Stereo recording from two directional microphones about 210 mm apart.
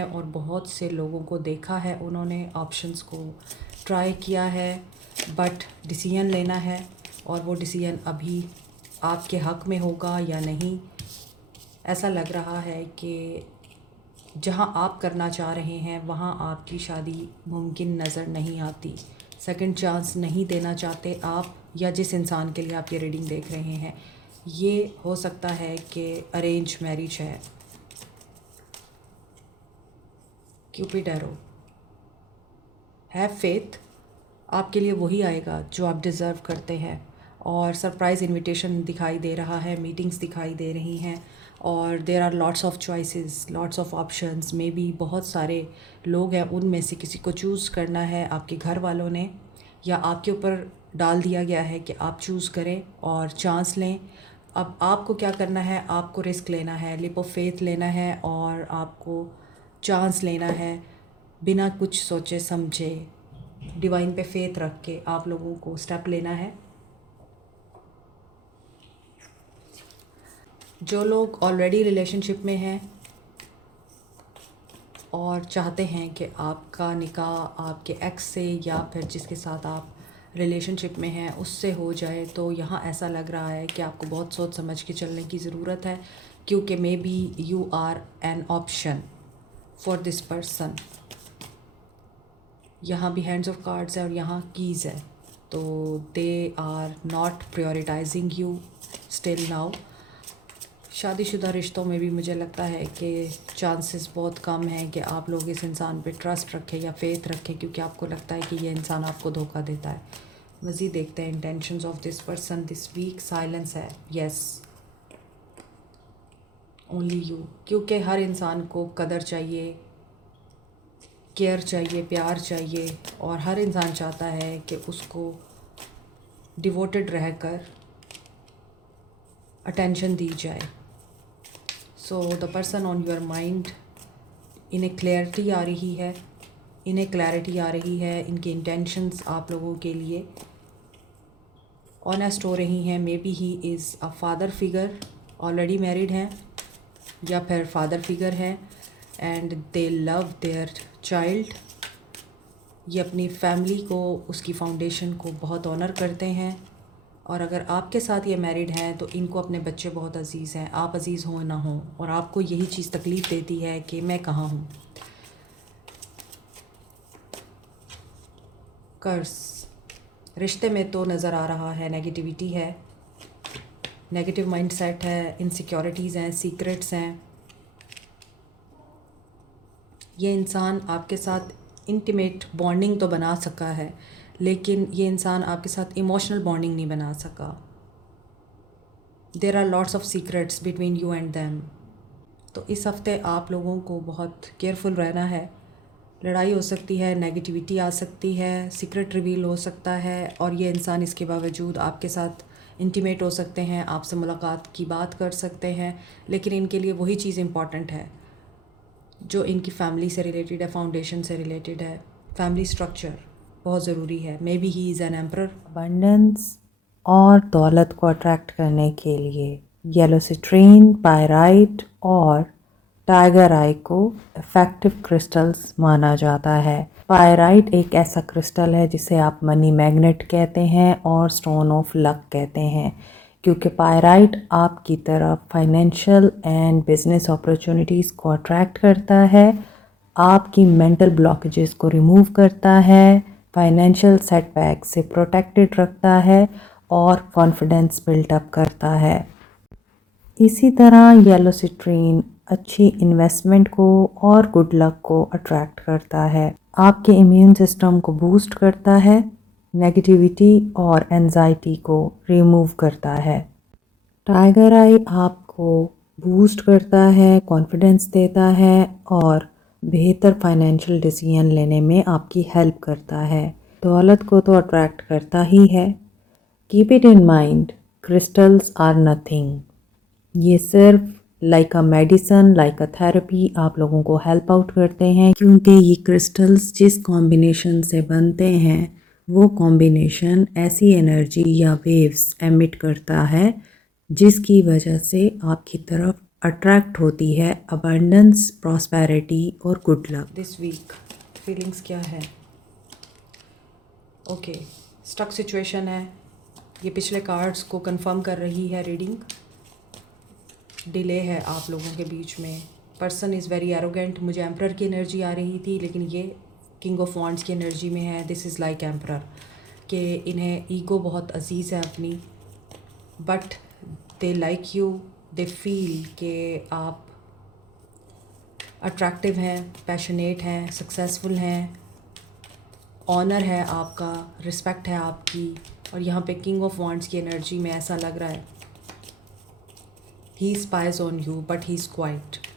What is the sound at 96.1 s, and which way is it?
Speech, 50° right (ahead or behind).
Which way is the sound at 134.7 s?
50° right (ahead or behind).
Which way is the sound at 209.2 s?
55° right (ahead or behind).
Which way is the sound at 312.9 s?
55° right (ahead or behind).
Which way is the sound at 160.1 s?
50° right (ahead or behind).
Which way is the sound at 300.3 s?
55° right (ahead or behind).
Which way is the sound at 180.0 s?
50° right (ahead or behind).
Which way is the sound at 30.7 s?
55° right (ahead or behind).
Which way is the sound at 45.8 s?
55° right (ahead or behind).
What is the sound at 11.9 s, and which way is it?
Speech, 55° right (ahead or behind).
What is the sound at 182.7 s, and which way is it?
Speech, 55° right (ahead or behind).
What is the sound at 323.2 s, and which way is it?
Speech, 50° right (ahead or behind).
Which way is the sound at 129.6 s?
50° right (ahead or behind).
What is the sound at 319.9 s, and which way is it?
Speech, 55° right (ahead or behind).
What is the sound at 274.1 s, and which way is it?
Speech, 10° left (ahead or behind).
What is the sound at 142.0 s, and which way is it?
Speech, 50° right (ahead or behind).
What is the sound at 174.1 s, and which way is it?
Speech, 50° right (ahead or behind).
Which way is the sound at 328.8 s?
50° right (ahead or behind).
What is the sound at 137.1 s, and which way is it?
Speech, 50° right (ahead or behind).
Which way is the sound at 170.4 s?
50° right (ahead or behind).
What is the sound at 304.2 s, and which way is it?
A woman's voice, 45° right (ahead or behind).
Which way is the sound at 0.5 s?
55° right (ahead or behind).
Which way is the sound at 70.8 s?
50° right (ahead or behind).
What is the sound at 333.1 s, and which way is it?
Speech, 50° right (ahead or behind).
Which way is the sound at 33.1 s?
55° right (ahead or behind).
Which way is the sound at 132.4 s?
55° right (ahead or behind).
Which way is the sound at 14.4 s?
55° right (ahead or behind).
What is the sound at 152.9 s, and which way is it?
Speech, 50° right (ahead or behind).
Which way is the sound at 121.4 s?
55° right (ahead or behind).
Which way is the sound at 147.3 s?
55° right (ahead or behind).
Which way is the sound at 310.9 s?
55° right (ahead or behind).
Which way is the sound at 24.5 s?
55° right (ahead or behind).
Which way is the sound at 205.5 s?
50° right (ahead or behind).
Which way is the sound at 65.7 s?
50° right (ahead or behind).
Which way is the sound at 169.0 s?
55° right (ahead or behind).